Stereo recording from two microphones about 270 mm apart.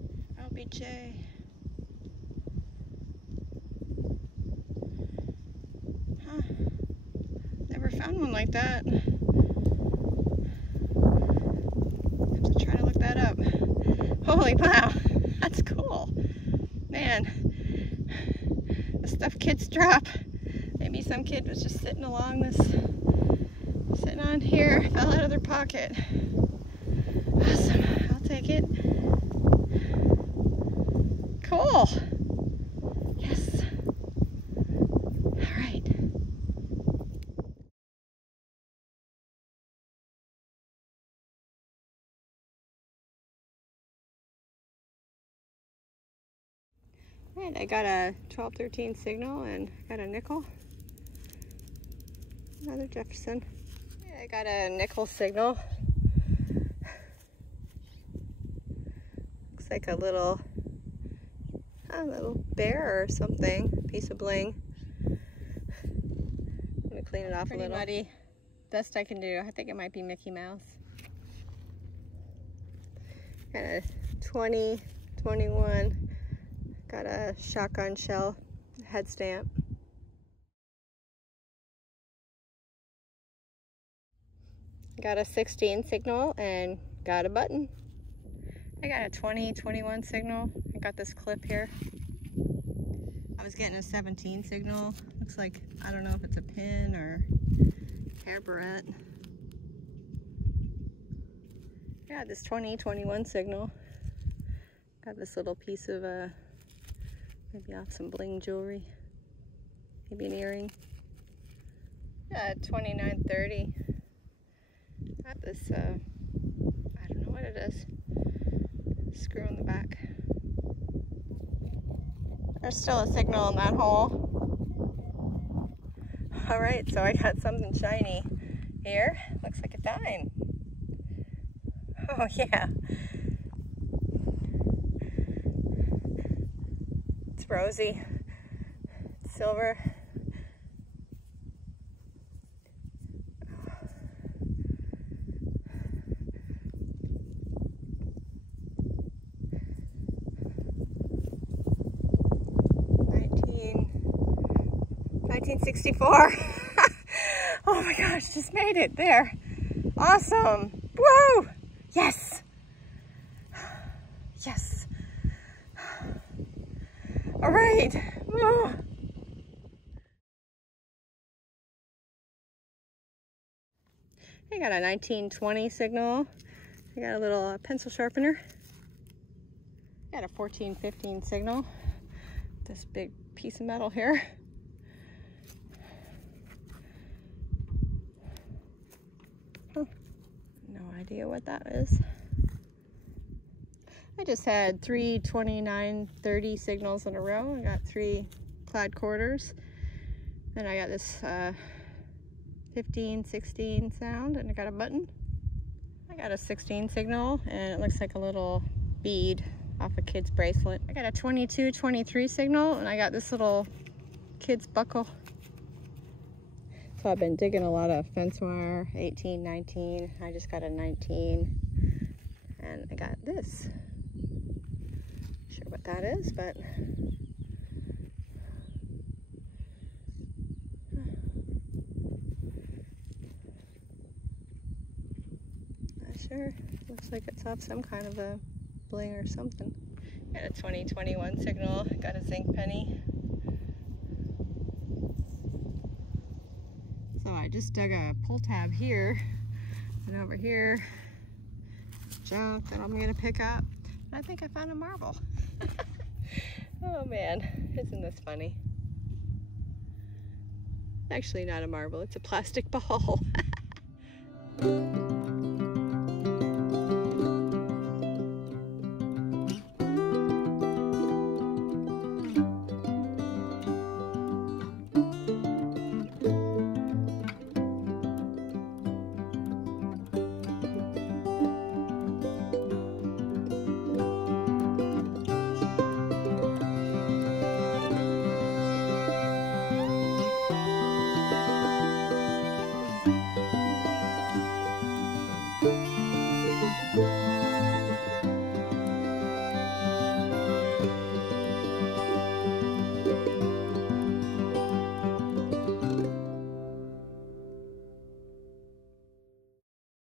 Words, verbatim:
I'll be Jay. Huh. Never found one like that. Have to try to look that up. Holy wow, that's cool. Man, the stuff kids drop. Maybe some kid was just sitting along this, sitting on here, fell out of their pocket. Awesome, I'll take it. Cool. Yes. All right. All right, I got a twelve thirteen signal and I got a nickel. Another Jefferson. Yeah, I got a nickel signal. Looks like a little, a little bear or something. Piece of bling. Let me clean it off Pretty a little. Muddy. Best I can do. I think it might be Mickey Mouse. Got a twenty, twenty-one. Got a shotgun shell head stamp. Got a sixteen signal and got a button. I got a twenty, twenty-one signal. I got this clip here. I was getting a seventeen signal. Looks like, I don't know if it's a pin or hair barrette. Yeah, this twenty, twenty-one signal. Got this little piece of uh, maybe off some bling jewelry. Maybe an earring. Yeah, twenty-nine thirty. Got this, uh, I don't know what it is. Screw in the back. There's still a signal in that hole. Alright, so I got something shiny here. Looks like a dime. Oh yeah. It's rosy. It's silver. nineteen sixty-four. Oh my gosh, just made it there. Awesome. Woo! Yes. Yes. All right. Oh. I got a nineteen twenty signal. I got a little uh, pencil sharpener. I got a fourteen fifteen signal. This big piece of metal here. Huh. No idea what that is. I just had three twenty-nine thirty signals in a row. I got three plaid quarters. Then I got this uh, fifteen sixteen sound, and I got a button. I got a sixteen signal, and it looks like a little bead off a kid's bracelet. I got a twenty-two twenty-three signal, and I got this little kid's buckle. So I've been digging a lot of fence wire, eighteen nineteen. I just got a nineteen, and I got this. Not sure what that is, but not sure. Looks like it's off some kind of a bling or something. Got a twenty twenty-one signal. Got a zinc penny. So I just dug a pull tab here and over here. Junk that I'm gonna pick up. And I think I found a marble. Oh man, isn't this funny? Actually not a marble, it's a plastic ball.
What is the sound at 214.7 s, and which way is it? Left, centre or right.
Speech, centre.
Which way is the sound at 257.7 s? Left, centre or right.
Centre.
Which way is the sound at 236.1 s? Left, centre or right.
Centre.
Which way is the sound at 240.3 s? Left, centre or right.
Centre.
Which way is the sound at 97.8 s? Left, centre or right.
Right.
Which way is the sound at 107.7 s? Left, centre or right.
Centre.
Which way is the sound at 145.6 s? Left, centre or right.
Centre.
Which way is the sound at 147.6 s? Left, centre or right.
Right.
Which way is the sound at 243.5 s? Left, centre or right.
Left.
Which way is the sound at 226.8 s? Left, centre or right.
Left.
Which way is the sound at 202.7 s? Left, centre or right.
Centre.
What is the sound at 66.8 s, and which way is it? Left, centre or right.
Speech, centre.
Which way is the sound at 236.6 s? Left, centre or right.
Right.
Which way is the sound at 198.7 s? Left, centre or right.
Centre.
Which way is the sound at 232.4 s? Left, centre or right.
Left.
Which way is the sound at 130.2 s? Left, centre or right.
Right.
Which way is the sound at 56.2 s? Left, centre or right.
Centre.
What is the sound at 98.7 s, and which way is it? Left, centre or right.
Duck, centre.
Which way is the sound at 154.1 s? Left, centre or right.
Right.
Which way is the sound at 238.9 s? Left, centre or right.
Centre.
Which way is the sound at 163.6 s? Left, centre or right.
Centre.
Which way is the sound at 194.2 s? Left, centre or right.
Right.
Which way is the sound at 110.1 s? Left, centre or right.
Centre.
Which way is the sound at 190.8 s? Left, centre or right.
Centre.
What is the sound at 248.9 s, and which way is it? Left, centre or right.
Speech, right.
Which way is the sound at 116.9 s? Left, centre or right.
Centre.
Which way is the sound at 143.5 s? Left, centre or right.
Centre.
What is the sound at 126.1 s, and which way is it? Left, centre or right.
Speech, centre.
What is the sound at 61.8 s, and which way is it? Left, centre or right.
Speech, centre.